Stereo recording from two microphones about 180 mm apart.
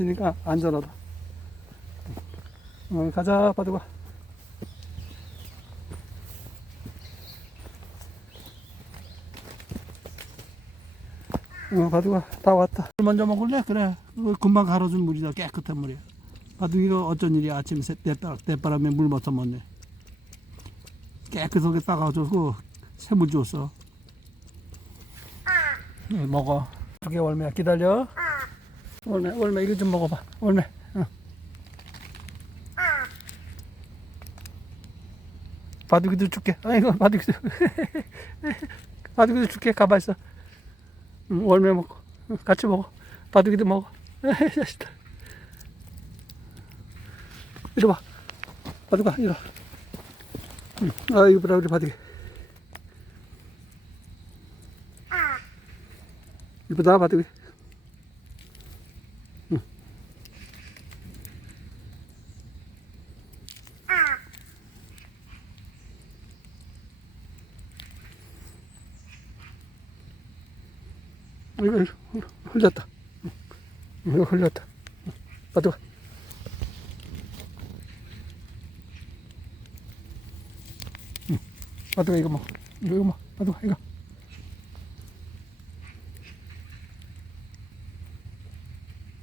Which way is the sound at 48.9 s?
30° left (ahead or behind).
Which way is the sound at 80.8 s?
55° left (ahead or behind).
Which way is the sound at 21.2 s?
20° right (ahead or behind).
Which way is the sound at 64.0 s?
30° left (ahead or behind).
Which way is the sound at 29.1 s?
20° left (ahead or behind).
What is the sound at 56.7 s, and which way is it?
Speech, 15° left (ahead or behind).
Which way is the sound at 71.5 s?
20° left (ahead or behind).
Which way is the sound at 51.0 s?
25° left (ahead or behind).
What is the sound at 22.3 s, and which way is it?
Speech, 20° right (ahead or behind).